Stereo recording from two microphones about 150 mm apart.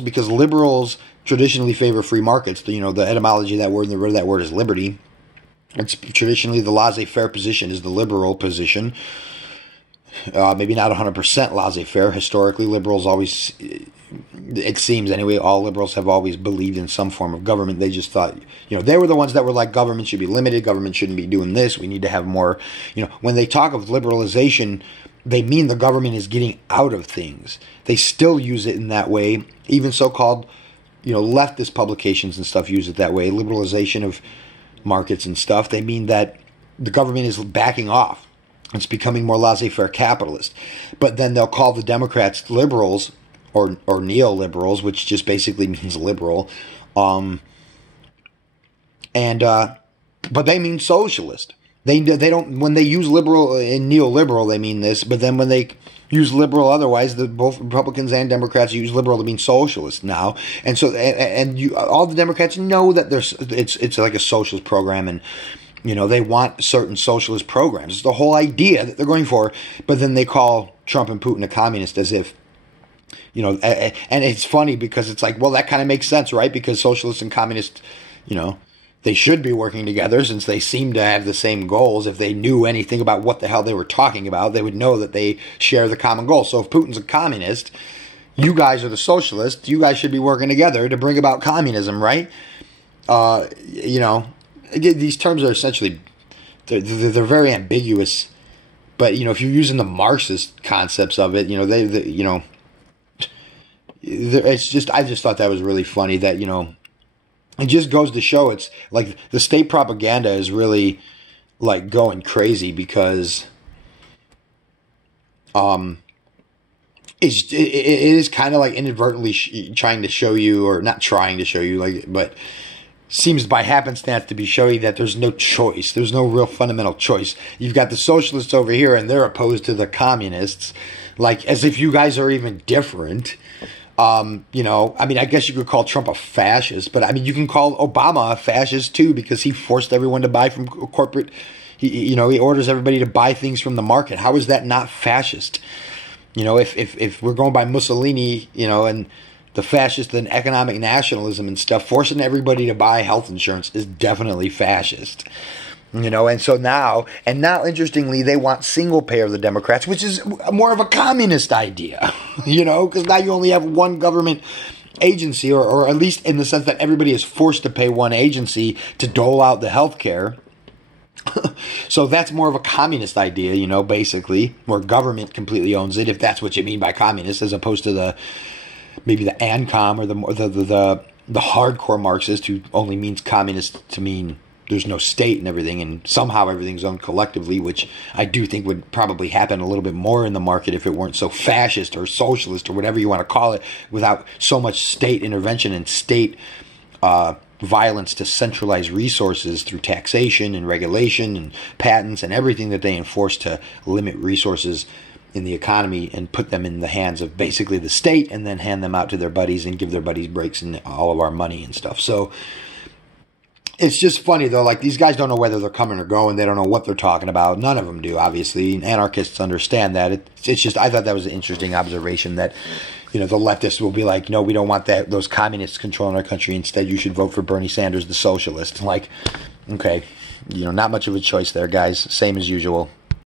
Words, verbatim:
because liberals traditionally favor free markets. You know, the etymology of that word and the root of that word is liberty. It's traditionally the laissez-faire position is the liberal position. Uh, maybe not one hundred percent laissez-faire. Historically, liberals always, it seems anyway, all liberals have always believed in some form of government. They just thought, you know, they were the ones that were like, government should be limited, government shouldn't be doing this, we need to have more, you know, when they talk of liberalization, they mean the government is getting out of things. They still use it in that way. Even so-called, you know, leftist publications and stuff use it that way. Liberalization of markets and stuff. They mean that the government is backing off. It's becoming more laissez-faire capitalist. But then they'll call the Democrats liberals or or neoliberals, which just basically means liberal. Um, and uh, but they mean socialist. They they don't when they use liberal and neoliberal, they mean this. But then when they use liberal otherwise, the both Republicans and Democrats use liberal to mean socialist now. And so and, and you all the Democrats know that there's it's it's like a socialist program, and you know they want certain socialist programs. It's the whole idea that they're going for. But then they call Trump and Putin a communist as if, you know, and it's funny because it's like, well, that kind of makes sense, right? Because socialists and communists, you know, they should be working together since they seem to have the same goals. If they knew anything about what the hell they were talking about, they would know that they share the common goal. So if Putin's a communist, you guys are the socialists, you guys should be working together to bring about communism, right? Uh, you know, these terms are essentially, they're, they're very ambiguous. But, you know, if you're using the Marxist concepts of it, you know, they, they you know, it's just, I just thought that was really funny that, you know, it just goes to show it's like the state propaganda is really like going crazy because um, it's, it, it is kind of like inadvertently sh trying to show you, or not trying to show you, like, but seems by happenstance to be showing that there's no choice. There's no real fundamental choice. You've got the socialists over here and they're opposed to the communists, like as if you guys are even different. Um, you know, I mean, I guess you could call Trump a fascist, but I mean, you can call Obama a fascist too, because he forced everyone to buy from corporate, he, you know, he orders everybody to buy things from the market. How is that not fascist? You know, if, if, if we're going by Mussolini, you know, and the fascist and economic nationalism and stuff, forcing everybody to buy health insurance is definitely fascist. You know, and so now, and now, interestingly, they want single payer of the Democrats, which is more of a communist idea, you know, because now you only have one government agency, or, or at least in the sense that everybody is forced to pay one agency to dole out the health care. So that's more of a communist idea, you know, basically, where government completely owns it, if that's what you mean by communist, as opposed to the, maybe the ANCOM or the, the, the, the, the hardcore Marxist who only means communist to mean there's no state and everything, and somehow everything's owned collectively, which I do think would probably happen a little bit more in the market if it weren't so fascist or socialist or whatever you want to call it, without so much state intervention and state uh, violence to centralize resources through taxation and regulation and patents and everything that they enforce to limit resources in the economy and put them in the hands of basically the state, and then hand them out to their buddies and give their buddies breaks in all of our money and stuff. So it's just funny, though, like, these guys don't know whether they're coming or going. They don't know what they're talking about. None of them do, obviously. Anarchists understand that. It, it's just, I thought that was an interesting observation that, you know, the leftists will be like, no, we don't want that, those communists controlling our country. Instead, you should vote for Bernie Sanders, the socialist. Like, okay, you know, not much of a choice there, guys. Same as usual.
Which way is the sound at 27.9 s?
55° right (ahead or behind).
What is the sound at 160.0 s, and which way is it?
Speech, 30° right (ahead or behind).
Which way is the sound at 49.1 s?
50° right (ahead or behind).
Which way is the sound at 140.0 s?
40° right (ahead or behind).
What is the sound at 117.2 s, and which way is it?
Speech, 60° right (ahead or behind).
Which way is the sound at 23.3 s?
50° right (ahead or behind).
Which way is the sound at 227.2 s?
35° right (ahead or behind).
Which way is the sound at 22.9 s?
50° right (ahead or behind).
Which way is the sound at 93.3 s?
55° right (ahead or behind).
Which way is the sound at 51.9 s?
55° right (ahead or behind).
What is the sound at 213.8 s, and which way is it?
Speech, 60° right (ahead or behind).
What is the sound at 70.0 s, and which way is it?
Speech, 50° right (ahead or behind).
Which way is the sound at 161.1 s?
30° right (ahead or behind).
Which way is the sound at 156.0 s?
15° right (ahead or behind).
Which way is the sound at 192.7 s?
45° right (ahead or behind).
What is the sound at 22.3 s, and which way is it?
Speech, 25° right (ahead or behind).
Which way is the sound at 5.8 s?
65° right (ahead or behind).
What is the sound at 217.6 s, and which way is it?
Speech, 50° right (ahead or behind).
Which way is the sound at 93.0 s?
50° right (ahead or behind).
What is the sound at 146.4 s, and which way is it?
Speech, 45° right (ahead or behind).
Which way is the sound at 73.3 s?
45° right (ahead or behind).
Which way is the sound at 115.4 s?
60° right (ahead or behind).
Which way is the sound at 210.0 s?
50° right (ahead or behind).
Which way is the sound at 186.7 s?
50° right (ahead or behind).